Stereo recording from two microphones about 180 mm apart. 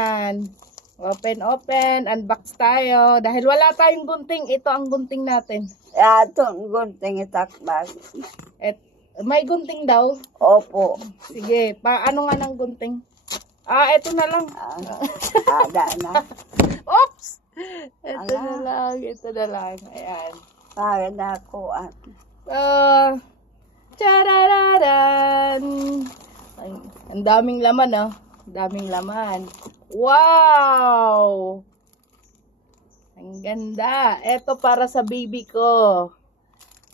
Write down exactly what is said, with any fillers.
Open, open. Unbox tayo. Dahil wala tayong gunting, ito ang gunting natin. Ito ang gunting itakbag. Et, may gunting daw? Opo. Sige, paano nga ng gunting? Ah, ito na lang. Ah, ada na. Oops! Ito na lang, ito na lang. Ayan. Para na ako. Uh, Charararan! Ay, ang daming laman, ah. Ang daming laman. Wow! Ang ganda. Ito para sa baby ko.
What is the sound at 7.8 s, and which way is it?
A woman's voice, 25° left (ahead or behind).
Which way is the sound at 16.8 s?
10° left (ahead or behind).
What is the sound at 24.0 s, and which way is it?
Speech, 25° left (ahead or behind).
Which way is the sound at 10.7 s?
Centre (ahead or behind).